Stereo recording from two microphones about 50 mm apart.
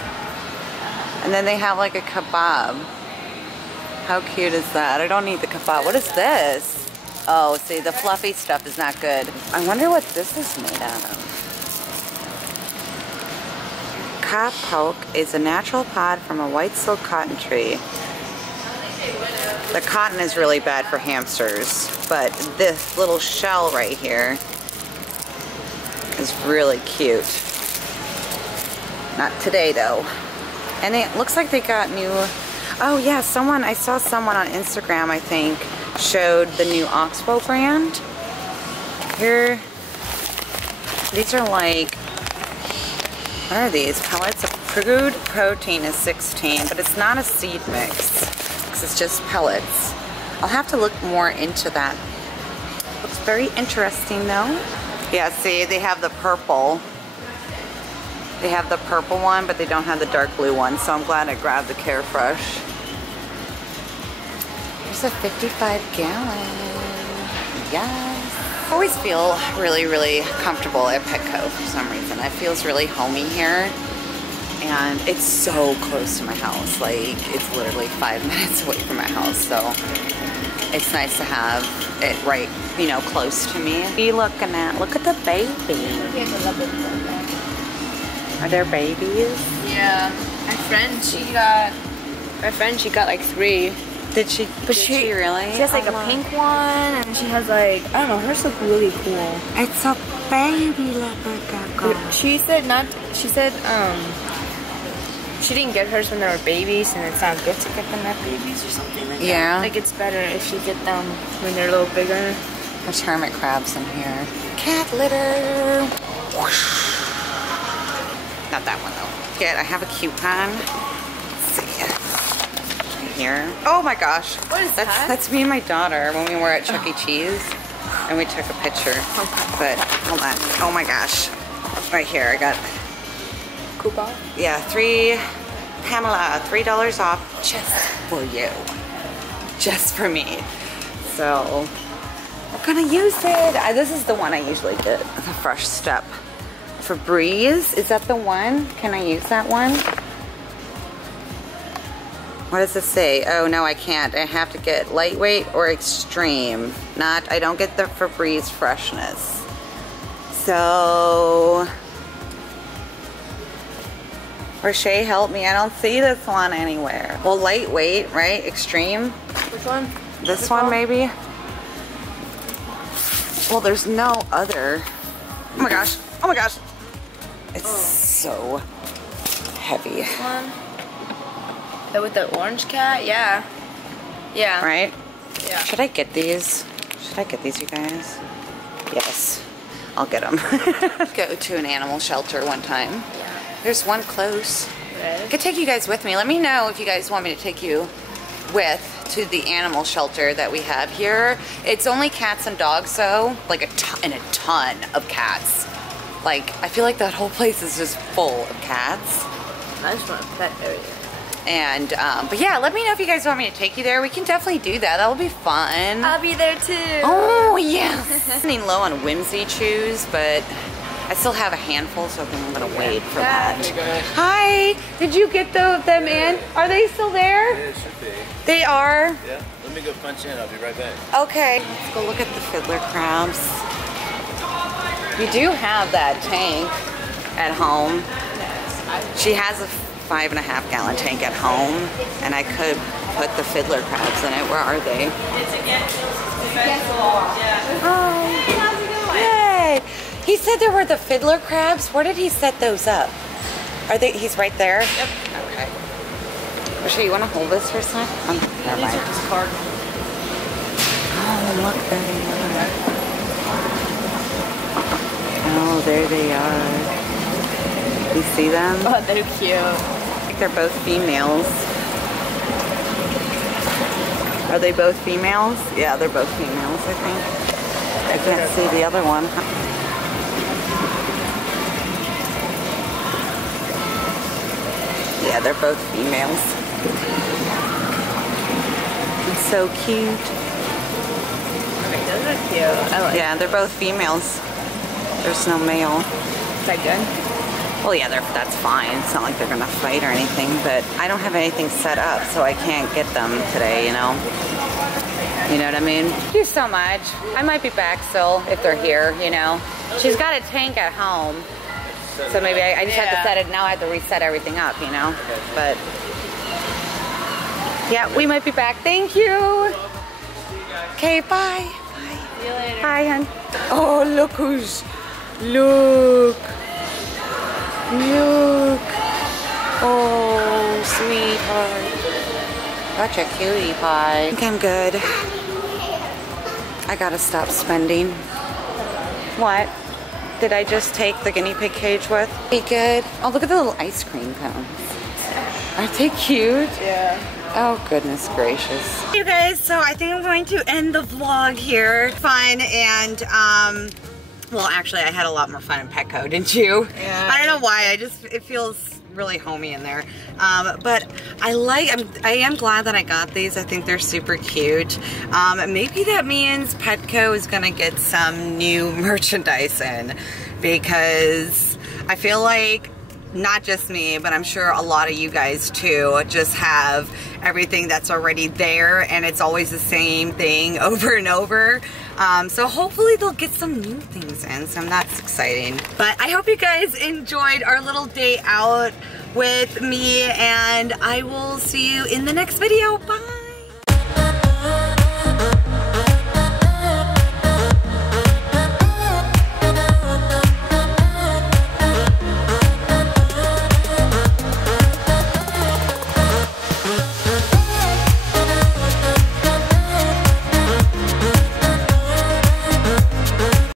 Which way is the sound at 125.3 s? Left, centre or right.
Centre.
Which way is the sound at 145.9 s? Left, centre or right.
Centre.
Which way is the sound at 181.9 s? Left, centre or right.
Left.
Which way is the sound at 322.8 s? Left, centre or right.
Centre.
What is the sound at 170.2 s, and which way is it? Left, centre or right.
A woman's voice, centre.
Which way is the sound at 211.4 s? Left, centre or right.
Centre.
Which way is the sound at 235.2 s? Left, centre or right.
Centre.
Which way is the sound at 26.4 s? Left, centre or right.
Centre.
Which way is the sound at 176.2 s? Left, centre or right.
Centre.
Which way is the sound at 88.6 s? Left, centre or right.
Centre.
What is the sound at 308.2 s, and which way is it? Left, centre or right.
Speech, left.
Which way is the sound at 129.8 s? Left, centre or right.
Left.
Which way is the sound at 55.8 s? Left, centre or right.
Centre.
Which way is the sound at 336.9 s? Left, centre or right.
Centre.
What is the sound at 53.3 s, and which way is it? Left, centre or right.
Speech, centre.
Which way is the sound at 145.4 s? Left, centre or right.
Centre.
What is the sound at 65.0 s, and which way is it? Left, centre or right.
Speech, centre.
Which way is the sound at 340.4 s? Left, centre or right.
Centre.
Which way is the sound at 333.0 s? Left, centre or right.
Centre.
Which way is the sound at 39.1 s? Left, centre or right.
Centre.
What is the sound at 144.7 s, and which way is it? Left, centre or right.
Speech, right.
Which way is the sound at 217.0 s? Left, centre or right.
Centre.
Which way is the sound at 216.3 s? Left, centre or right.
Right.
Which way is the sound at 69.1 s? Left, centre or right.
Centre.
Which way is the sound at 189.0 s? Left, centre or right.
Centre.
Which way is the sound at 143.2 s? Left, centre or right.
Left.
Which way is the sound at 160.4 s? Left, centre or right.
Centre.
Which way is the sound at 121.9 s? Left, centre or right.
Left.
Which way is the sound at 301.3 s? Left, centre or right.
Centre.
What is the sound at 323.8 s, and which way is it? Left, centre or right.
Speech, centre.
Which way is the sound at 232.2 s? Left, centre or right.
Centre.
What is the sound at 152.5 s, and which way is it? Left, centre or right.
Speech, centre.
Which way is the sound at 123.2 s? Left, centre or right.
Centre.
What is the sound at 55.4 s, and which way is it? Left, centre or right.
A woman's voice, centre.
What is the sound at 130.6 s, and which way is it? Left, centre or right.
Speech, centre.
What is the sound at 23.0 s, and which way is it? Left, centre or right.
Speech, centre.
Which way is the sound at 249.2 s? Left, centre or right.
Left.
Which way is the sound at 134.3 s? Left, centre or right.
Centre.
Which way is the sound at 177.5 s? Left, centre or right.
Centre.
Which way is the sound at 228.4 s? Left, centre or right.
Centre.